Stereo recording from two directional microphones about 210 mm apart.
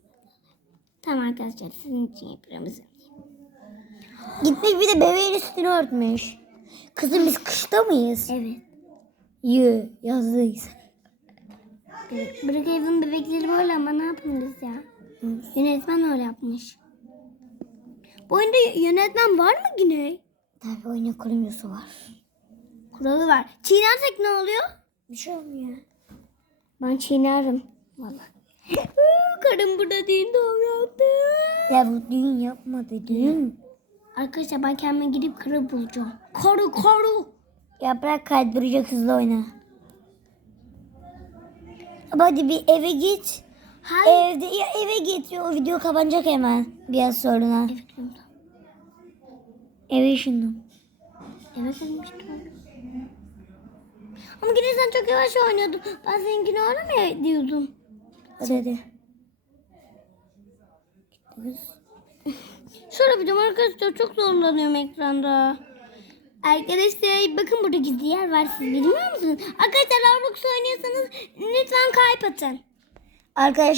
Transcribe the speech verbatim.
Tamam arkadaşlar sizin için yapıyoruz. Gitmiş bir de bebeğin üstünü örtmüş. Kızım biz kışta mıyız? Evet. Yuh yazdayız. Bırak evin bebekleri böyle ama ne yapayım biz ya? Hı. Yönetmen öyle yapmış. Bu oyunda yönetmen var mı Güney? Tabii oyunun kurucusu var. Kuralı var. Çiğnersek ne oluyor? Bir şey olmuyor. Ben çiğnerim. Vallahi. Karım burada düğün doğum yaptı. Ya bu düğün yapmadı düğün. Arkadaşlar ben kendime gidip karı bulacağım. Karı karı. Yaprak kaydıracak hızlı oyna. Hadi bir eve git. Hayır. Evde ya eve git. O video kapanacak hemen. Biraz sonra. Evet, tamam. Eve şundan. Eve gelmiştim. Ama yine sen çok yavaş oynuyordun. Ben seninkini oynamaya diyordum. Hadi hadi. Şöyle yapacağım arkadaşlar. Çok zorlanıyorum ekranda. Arkadaşlar bakın burada gizli yer var. Siz bilmiyor musunuz? Arkadaşlar Roblox oynuyorsanız lütfen kalp atın. Arkadaşlar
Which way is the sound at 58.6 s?
10° right (ahead or behind).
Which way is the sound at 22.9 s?
60° left (ahead or behind).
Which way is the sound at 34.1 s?
55° left (ahead or behind).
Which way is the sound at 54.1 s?
50° left (ahead or behind).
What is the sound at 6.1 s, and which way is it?
Speech, 10° left (ahead or behind).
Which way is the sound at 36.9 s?
50° left (ahead or behind).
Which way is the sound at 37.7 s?
10° right (ahead or behind).